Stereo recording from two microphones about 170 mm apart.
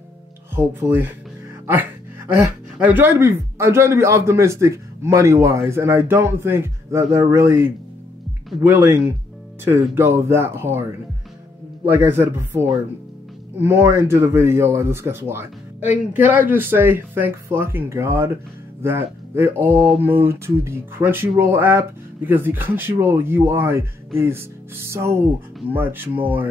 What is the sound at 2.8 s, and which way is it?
Speech, 10° right (ahead or behind).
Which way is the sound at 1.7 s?
15° right (ahead or behind).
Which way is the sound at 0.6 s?
10° right (ahead or behind).